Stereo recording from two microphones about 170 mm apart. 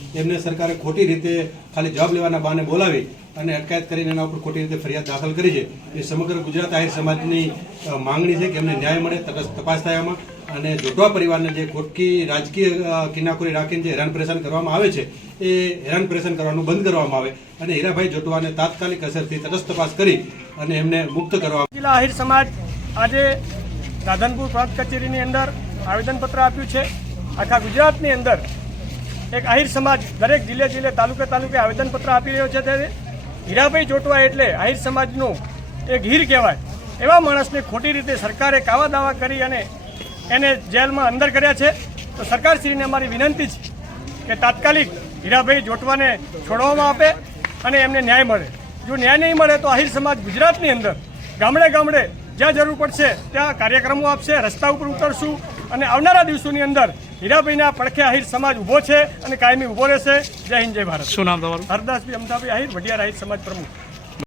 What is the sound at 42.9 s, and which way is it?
A man's voice, 20° right (ahead or behind).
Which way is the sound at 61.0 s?
5° left (ahead or behind).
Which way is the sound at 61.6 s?
20° right (ahead or behind).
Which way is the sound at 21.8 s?
20° right (ahead or behind).